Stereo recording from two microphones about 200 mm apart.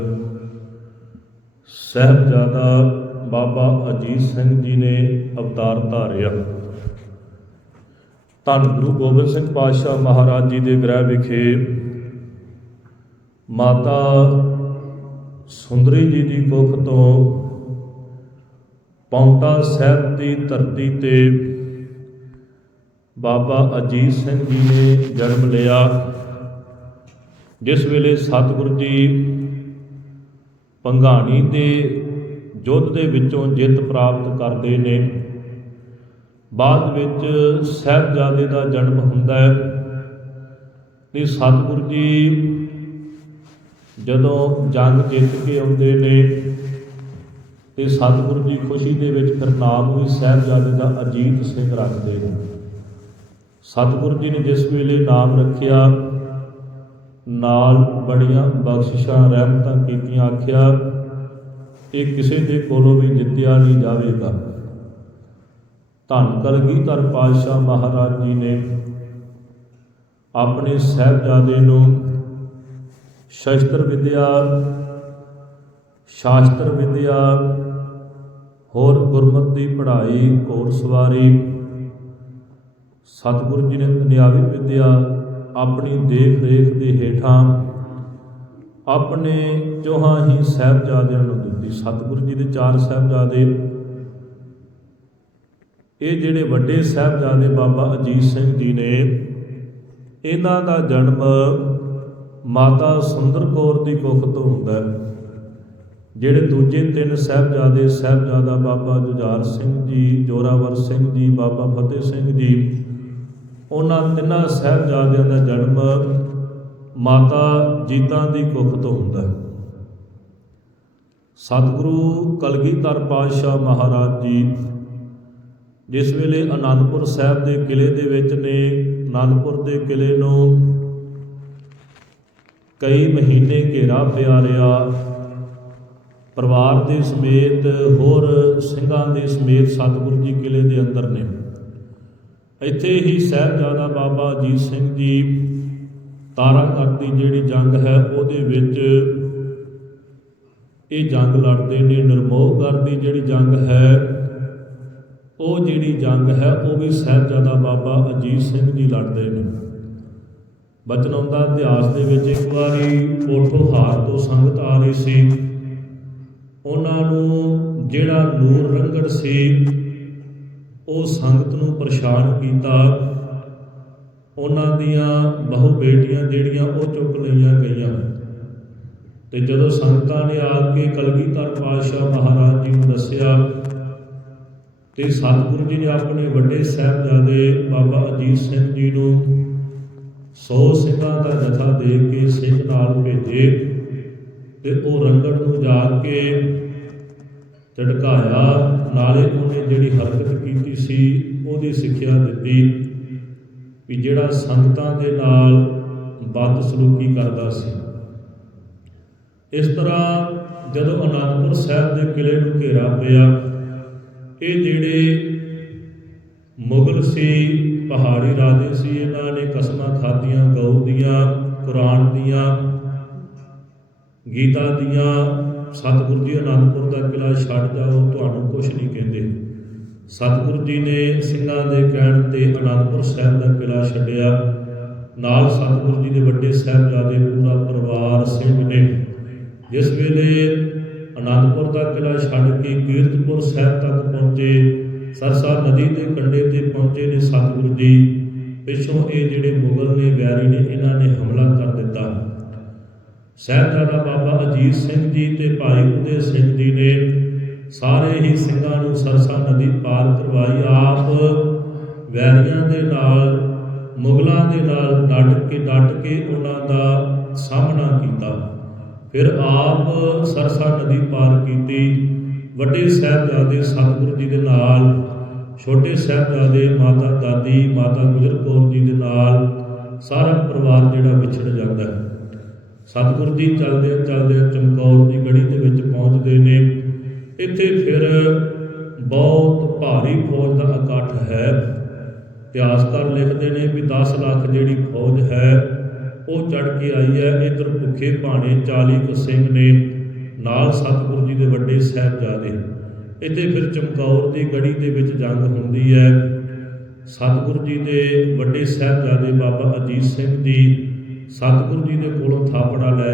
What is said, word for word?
ਸਾਹਿਬਜ਼ਾਦਾ ਬਾਬਾ ਅਜੀਤ ਸਿੰਘ ਜੀ ਨੇ ਅਵਤਾਰ ਧਾਰਿਆ। ਧੰਨ ਗੁਰੂ ਗੋਬਿੰਦ ਸਿੰਘ ਪਾਤਸ਼ਾਹ ਮਹਾਰਾਜ ਜੀ ਦੇ ਗ੍ਰਹਿ ਵਿਖੇ ਮਾਤਾ ਸੁੰਦਰੀ ਜੀ ਦੀ ਕੁੱਖ ਤੋਂ ਪਾਉਂਟਾ ਸਾਹਿਬ ਦੀ ਧਰਤੀ ਤੇ ਬਾਬਾ ਅਜੀਤ ਸਿੰਘ ਜੀ ਨੇ ਜਨਮ ਲਿਆ। ਜਿਸ ਵੇਲੇ ਸਤਿਗੁਰੂ ਜੀ ਭੰਗਾਣੀ ਦੇ ਯੁੱਧ ਦੇ ਵਿੱਚੋਂ ਜਿੱਤ ਪ੍ਰਾਪਤ ਕਰਦੇ ਨੇ, ਬਾਅਦ ਵਿੱਚ ਸਾਹਿਬਜ਼ਾਦੇ ਦਾ ਜਨਮ ਹੁੰਦਾ ਹੈ। ਤੇ ਸਤਿਗੁਰੂ ਜੀ ਜਦੋਂ ਜੰਗ ਜਿੱਤ ਕੇ ਆਉਂਦੇ ਨੇ ਤੇ ਸਤਿਗੁਰੂ ਜੀ ਖੁਸ਼ੀ ਦੇ ਵਿੱਚ ਫਿਰ ਨਾਮ ਵੀ ਸਾਹਿਬਜ਼ਾਦੇ ਦਾ ਅਜੀਤ ਸਿੰਘ ਰੱਖਦੇ ਨੇ। ਸਤਿਗੁਰੂ ਜੀ ਨੇ ਜਿਸ ਵੇਲੇ ਨਾਮ ਰੱਖਿਆ, ਨਾਲ ਬੜੀਆਂ ਬਖਸ਼ਿਸ਼ਾਂ ਰਹਿਮਤਾਂ ਕੀਤੀਆਂ, ਆਖਿਆ ਇਹ ਕਿਸੇ ਦੇ ਕੋਲੋਂ ਵੀ ਜਿੱਤਿਆ ਨਹੀਂ ਜਾਵੇਗਾ। ਧੰਨ ਕਲਗੀਧਰ ਪਾਤਸ਼ਾਹ ਮਹਾਰਾਜ ਜੀ ਨੇ ਆਪਣੇ ਸਾਹਿਬਜ਼ਾਦੇ ਨੂੰ ਸ਼ਸਤਰ ਵਿਦਿਆ, ਸ਼ਾਸਤਰ ਵਿਦਿਆ, ਹੋਰ ਗੁਰਮਤਿ ਦੀ ਪੜ੍ਹਾਈ, ਘੋੜਸਵਾਰੀ, ਸਤਿਗੁਰੂ ਜੀ ਨੇ ਦੁਨਿਆਵੀ ਵਿਦਿਆ ਆਪਣੀ ਦੇਖ ਰੇਖ ਦੇ ਹੇਠਾਂ ਆਪਣੇ ਚੌਹਾਂ ਹੀ ਸਾਹਿਬਜ਼ਾਦਿਆਂ ਨੂੰ ਦਿੱਤੀ। ਸਤਿਗੁਰੂ ਜੀ ਦੇ ਚਾਰ ਸਾਹਿਬਜ਼ਾਦੇ, ਇਹ ਜਿਹੜੇ ਵੱਡੇ ਸਾਹਿਬਜ਼ਾਦੇ ਬਾਬਾ ਅਜੀਤ ਸਿੰਘ ਜੀ ਨੇ, ਇਹਨਾਂ ਦਾ ਜਨਮ ਮਾਤਾ ਸੁੰਦਰ ਕੌਰ ਦੀ ਕੁੱਖ ਤੋਂ ਹੁੰਦਾ ਹੈ। ਜਿਹੜੇ ਦੂਜੇ ਤਿੰਨ ਸਾਹਿਬਜ਼ਾਦੇ, ਸਾਹਿਬਜ਼ਾਦਾ ਬਾਬਾ ਜੁਝਾਰ ਸਿੰਘ ਜੀ, ਜੋਰਾਵਰ ਸਿੰਘ ਜੀ, ਬਾਬਾ ਫਤਿਹ ਸਿੰਘ ਜੀ, ਉਹਨਾਂ ਤਿੰਨਾਂ ਸਾਹਿਬਜ਼ਾਦਿਆਂ ਦਾ ਜਨਮ ਮਾਤਾ ਜੀਤਾਂ ਦੀ ਕੁੱਖ ਤੋਂ ਹੁੰਦਾ ਹੈ। ਸਤਿਗੁਰੂ ਕਲਗੀਧਰ ਪਾਤਸ਼ਾਹ ਮਹਾਰਾਜ ਜੀ ਜਿਸ ਵੇਲੇ ਅਨੰਦਪੁਰ ਸਾਹਿਬ ਦੇ ਕਿਲ੍ਹੇ ਦੇ ਵਿੱਚ ਨੇ, ਅਨੰਦਪੁਰ ਦੇ ਕਿਲ੍ਹੇ ਨੂੰ ਕਈ ਮਹੀਨੇ ਘੇਰਾ ਪਿਆ ਰਿਹਾ, ਪਰਿਵਾਰ ਦੇ ਸਮੇਤ, ਹੋਰ ਸਿੰਘਾਂ ਦੇ ਸਮੇਤ ਸਤਿਗੁਰੂ ਜੀ ਕਿਲ੍ਹੇ ਦੇ ਅੰਦਰ ਨੇ। ਇੱਥੇ ਹੀ ਸਾਹਿਬਜ਼ਾਦਾ ਬਾਬਾ ਅਜੀਤ ਸਿੰਘ ਜੀ ਤਾਰਾਗੜ੍ਹ ਦੀ ਜਿਹੜੀ ਜੰਗ ਹੈ ਉਹਦੇ ਵਿੱਚ ਇਹ ਜੰਗ ਲੜਦੇ ਨੇ। ਨਿਰਮੋਹਗੜ੍ਹ ਦੀ ਜਿਹੜੀ ਜੰਗ ਹੈ, ਉਹ ਜਿਹੜੀ ਜੰਗ ਹੈ ਉਹ ਵੀ ਸਾਹਿਬਜ਼ਾਦਾ ਬਾਬਾ ਅਜੀਤ ਸਿੰਘ ਜੀ ਲੜਦੇ ਨੇ। ਬਚਨੌਂਦਾ ਇਤਿਹਾਸ ਦੇ ਵਿੱਚ ਇੱਕ ਵਾਰੀ ਪੋਠੋਹਾਰ ਤੋਂ ਸੰਗਤ ਆ ਰਹੀ ਸੀ। ਉਹਨਾਂ ਨੂੰ ਜਿਹੜਾ ਨੂਰ ਰੰਗੜ ਸੀ ਉਹ ਸੰਗਤ ਨੂੰ ਪਰੇਸ਼ਾਨ ਕੀਤਾ। ਉਹਨਾਂ ਦੀਆਂ ਬਹੁ ਬੇਟੀਆਂ ਜਿਹੜੀਆਂ ਉਹ ਚੁੱਕ ਲਈਆਂ ਗਈਆਂ ਤੇ ਜਦੋਂ ਸੰਗਤਾਂ ਨੇ ਆ ਕੇ ਕਲਗੀਧਰ ਪਾਤਸ਼ਾਹ ਮਹਾਰਾਜ ਜੀ ਨੂੰ ਦੱਸਿਆ ਤੇ ਸਤਿਗੁਰੂ ਜੀ ਨੇ ਆਪਣੇ ਵੱਡੇ ਸਾਹਿਬਜ਼ਾਦੇ ਬਾਬਾ ਅਜੀਤ ਸਿੰਘ ਜੀ ਨੂੰ ਸੌ ਸਿੰਘਾਂ ਦਾ ਜਥਾ ਦੇ ਕੇ ਸਿੰਘ ਨਾਲ ਭੇਜੇ ਤੇ ਉਹ ਰੰਗੜ ਨੂੰ ਜਾ ਕੇ ਝਟਕਾਇਆ। ਨਾਲੇ ਉਹਨੇ ਜਿਹੜੀ ਹਰਕਤ ਕੀਤੀ ਸੀ ਉਹਦੀ ਸਿੱਖਿਆ ਦਿੱਤੀ ਵੀ ਜਿਹੜਾ ਸੰਗਤਾਂ ਦੇ ਨਾਲ ਬਦਸਲੂਕੀ ਕਰਦਾ ਸੀ। ਇਸ ਤਰ੍ਹਾਂ ਜਦੋਂ ਅਨੰਦਪੁਰ ਸਾਹਿਬ ਦੇ ਕਿਲ੍ਹੇ ਨੂੰ ਘੇਰਾ ਪਿਆ, ਇਹ ਜਿਹੜੇ ਮੁਗਲ ਸੀ, ਪਹਾੜੀ ਰਾਜੇ ਸੀ, ਇਹਨਾਂ ਨੇ ਕਸਮਾਂ ਖਾਧੀਆਂ ਗਊ ਦੀਆਂ, ਕੁਰਾਨ ਦੀਆਂ, ਗੀਤਾ ਦੀਆਂ। ਸਤਿਗੁਰੂ ਜੀ ਅਨੰਦਪੁਰ ਦਾ ਕਿਲ੍ਹਾ ਛੱਡ ਜਾਓ, ਤੁਹਾਨੂੰ ਕੁਛ ਨਹੀਂ ਕਹਿੰਦੇ। ਸਤਿਗੁਰੂ ਜੀ ਨੇ ਸਿੰਘਾਂ ਦੇ ਕਹਿਣ 'ਤੇ ਅਨੰਦਪੁਰ ਸਾਹਿਬ ਦਾ ਕਿਲ੍ਹਾ ਛੱਡਿਆ। ਨਾਲ ਸਤਿਗੁਰੂ ਜੀ ਦੇ ਵੱਡੇ ਸਾਹਿਬਜ਼ਾਦੇ, ਪੂਰਾ ਪਰਿਵਾਰ ਸਿੰਘ ਨੇ। ਜਿਸ ਵੇਲੇ ਅਨੰਦਪੁਰ ਦਾ ਕਿਲ੍ਹਾ ਛੱਡ ਕੇ ਕੀਰਤਪੁਰ ਸਾਹਿਬ ਤੱਕ ਪਹੁੰਚੇ, ਸਰਸਾ ਨਦੀ ਦੇ ਕੰਢੇ 'ਤੇ ਪਹੁੰਚੇ ਨੇ ਸਤਿਗੁਰੂ ਜੀ। ਪਿੱਛੋਂ ਇਹ ਜਿਹੜੇ ਮੁਗਲ ਨੇ, ਵੈਰੀ ਨੇ, ਇਹਨਾਂ ਨੇ ਹਮਲਾ ਕਰ ਦਿੱਤਾ। ਸਾਹਿਬਜ਼ਾਦਾ ਬਾਬਾ ਅਜੀਤ ਸਿੰਘ ਜੀ ਤੇ ਭਾਈ ਉਦੈ ਸਿੰਘ ਜੀ ਨੇ ਸਾਰੇ ਹੀ ਸਿੰਘਾਂ ਨੂੰ ਸਰਸਾ ਨਦੀ ਪਾਰ ਕਰਵਾਈ। ਆਪ ਵੈਰੀਆਂ ਦੇ ਨਾਲ, ਮੁਗਲਾਂ ਦੇ ਨਾਲ ਡਟ ਕੇ ਡਟ ਕੇ ਉਹਨਾਂ ਦਾ ਸਾਹਮਣਾ ਕੀਤਾ। ਫਿਰ ਆਪ ਸਰਸਾ ਨਦੀ ਪਾਰ ਕੀਤੀ। ਵੱਡੇ ਸਾਹਿਬਜ਼ਾਦੇ ਸਤਿਗੁਰੂ ਜੀ ਦੇ ਨਾਲ, ਛੋਟੇ ਸਾਹਿਬਜ਼ਾਦੇ ਮਾਤਾ ਦਾਦੀ ਮਾਤਾ ਗੁਜਰ ਕੌਰ ਜੀ ਦੇ ਨਾਲ ਸਾਰਾ ਪਰਿਵਾਰ ਜਿਹੜਾ ਵਿਛੜ ਜਾਂਦਾ ਹੈ। ਸਤਿਗੁਰੂ ਜੀ ਚੱਲਦੇ ਚੱਲਦੇ ਚਮਕੌਰ ਦੀ ਗੜੀ ਦੇ ਵਿੱਚ ਪਹੁੰਚਦੇ ਨੇ। ਇੱਥੇ ਫਿਰ ਬਹੁਤ ਭਾਰੀ ਫੌਜ ਦਾ ਇਕੱਠ ਹੈ। ਇਤਿਹਾਸਕਾਰ ਲਿਖਦੇ ਨੇ ਵੀ ਦਸ ਲੱਖ ਜਿਹੜੀ ਫੌਜ ਹੈ ਉਹ ਚੜ੍ਹ ਕੇ ਆਈ ਹੈ। ਇੱਧਰ ਭੁੱਖੇ ਭਾਣੇ ਚਾਲੀ ਕੁ ਸਿੰਘ ਨੇ, ਨਾਲ ਸਤਿਗੁਰੂ ਜੀ ਦੇ ਵੱਡੇ ਸਾਹਿਬਜ਼ਾਦੇ। ਇੱਥੇ ਫਿਰ ਚਮਕੌਰ ਦੀ ਗੜੀ ਦੇ ਵਿੱਚ ਜੰਗ ਹੁੰਦੀ ਹੈ। ਸਤਿਗੁਰੂ ਜੀ ਦੇ ਵੱਡੇ ਸਾਹਿਬਜ਼ਾਦੇ ਬਾਬਾ ਅਜੀਤ ਸਿੰਘ ਜੀ ਸਤਿਗੁਰੂ ਜੀ ਦੇ ਕੋਲੋਂ ਥਾਪੜਾ ਲੈ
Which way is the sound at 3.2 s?
15° left (ahead or behind).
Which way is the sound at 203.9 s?
45° right (ahead or behind).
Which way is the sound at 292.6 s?
45° right (ahead or behind).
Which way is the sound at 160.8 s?
40° right (ahead or behind).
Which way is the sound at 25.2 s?
30° right (ahead or behind).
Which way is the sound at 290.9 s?
45° right (ahead or behind).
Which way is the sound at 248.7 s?
45° right (ahead or behind).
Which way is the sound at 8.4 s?
20° left (ahead or behind).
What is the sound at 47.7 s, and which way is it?
Mantra, 30° right (ahead or behind).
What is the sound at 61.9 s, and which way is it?
Mantra, 30° right (ahead or behind).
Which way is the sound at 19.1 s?
10° left (ahead or behind).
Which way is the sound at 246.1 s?
45° right (ahead or behind).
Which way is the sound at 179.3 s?
45° right (ahead or behind).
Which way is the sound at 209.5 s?
45° right (ahead or behind).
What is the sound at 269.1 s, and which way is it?
Speech, 45° right (ahead or behind).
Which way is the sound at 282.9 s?
45° right (ahead or behind).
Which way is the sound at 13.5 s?
10° left (ahead or behind).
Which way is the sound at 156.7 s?
40° right (ahead or behind).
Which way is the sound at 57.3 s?
25° right (ahead or behind).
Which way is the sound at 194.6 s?
45° right (ahead or behind).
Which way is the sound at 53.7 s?
25° right (ahead or behind).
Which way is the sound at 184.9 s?
50° right (ahead or behind).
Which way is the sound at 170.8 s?
50° right (ahead or behind).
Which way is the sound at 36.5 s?
30° right (ahead or behind).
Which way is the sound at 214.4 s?
45° right (ahead or behind).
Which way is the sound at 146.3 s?
40° right (ahead or behind).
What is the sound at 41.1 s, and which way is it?
Mantra, 30° right (ahead or behind).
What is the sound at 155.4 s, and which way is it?
Mantra, 40° right (ahead or behind).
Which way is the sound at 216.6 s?
45° right (ahead or behind).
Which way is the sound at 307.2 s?
45° right (ahead or behind).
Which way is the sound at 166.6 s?
45° right (ahead or behind).